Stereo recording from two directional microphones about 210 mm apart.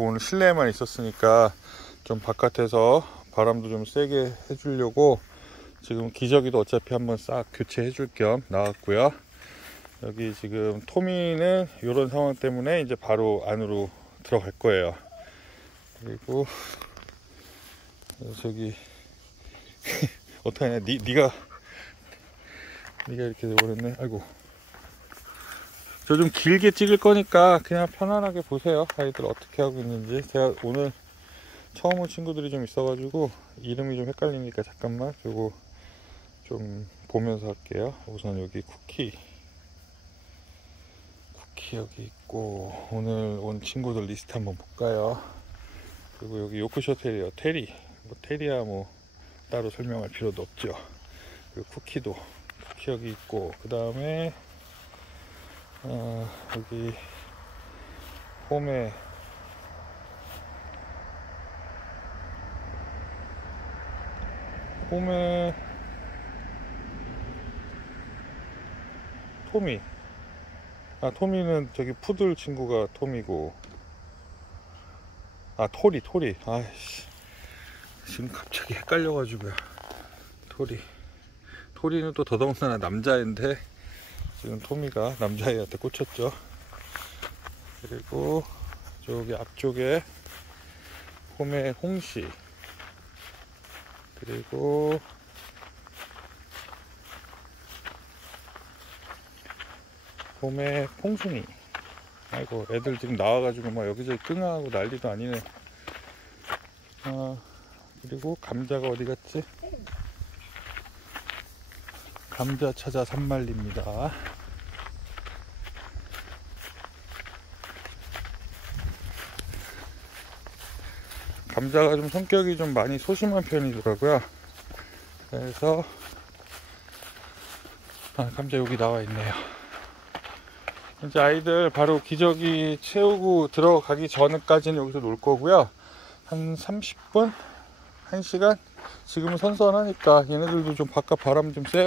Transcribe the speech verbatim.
오늘 실내에만 있었으니까 좀 바깥에서 바람도 좀 세게 해주려고 지금 기저귀도 어차피 한번 싹 교체해 줄 겸 나왔고요. 여기 지금 토미는 이런 상황 때문에 이제 바로 안으로 들어갈 거예요. 그리고 저기 어떡하냐, 니, 니가 니가 이렇게 돼버렸네. 아이고, 저 좀 길게 찍을 거니까 그냥 편안하게 보세요. 아이들 어떻게 하고 있는지. 제가 오늘 처음 온 친구들이 좀 있어가지고 이름이 좀 헷갈리니까 잠깐만 요거 좀 보면서 할게요. 우선 여기 쿠키 쿠키 여기 있고, 오늘 온 친구들 리스트 한번 볼까요? 그리고 여기 요크셔 테리어 테리, 뭐 테리야 뭐 따로 설명할 필요도 없죠. 그리고 쿠키도 쿠키 여기 있고, 그 다음에 어, 여기 홈에 홈에 토미, 아 토미는 저기 푸들 친구가 토미고, 아 토리 토리 아이씨 지금 갑자기 헷갈려가지고요. 토리 토리는 또 더더군다나 남자인데 지금 토미가 남자애한테 꽂혔죠. 그리고 저기 앞쪽에 홈에 홍시, 그리고 홈에 퐁순이. 아이고, 애들 지금 나와가지고 막 여기저기 끙하고 난리도 아니네. 아, 그리고 감자가 어디 갔지? 감자 찾아 산말리입니다. 감자가 좀 성격이 좀 많이 소심한 편이더라고요. 그래서 아, 감자 여기 나와 있네요. 이제 아이들 바로 기저귀 채우고 들어가기 전까지는 여기서 놀 거고요. 한 삼십 분? 한 시간? 지금은 선선하니까 얘네들도 좀 바깥 바람 좀 쐬요.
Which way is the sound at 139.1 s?
10° left (ahead or behind).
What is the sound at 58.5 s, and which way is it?
Speech, centre (ahead or behind).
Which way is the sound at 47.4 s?
5° right (ahead or behind).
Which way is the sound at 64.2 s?
40° left (ahead or behind).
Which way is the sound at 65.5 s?
45° left (ahead or behind).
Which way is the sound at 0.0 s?
Centre (ahead or behind).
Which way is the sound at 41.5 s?
5° right (ahead or behind).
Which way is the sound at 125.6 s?
10° left (ahead or behind).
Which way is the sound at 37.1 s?
10° right (ahead or behind).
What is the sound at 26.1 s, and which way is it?
Speech, 10° right (ahead or behind).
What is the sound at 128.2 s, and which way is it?
Speech, 10° left (ahead or behind).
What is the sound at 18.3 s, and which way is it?
Speech, 5° left (ahead or behind).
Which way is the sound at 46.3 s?
5° right (ahead or behind).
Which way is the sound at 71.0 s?
Centre (ahead or behind).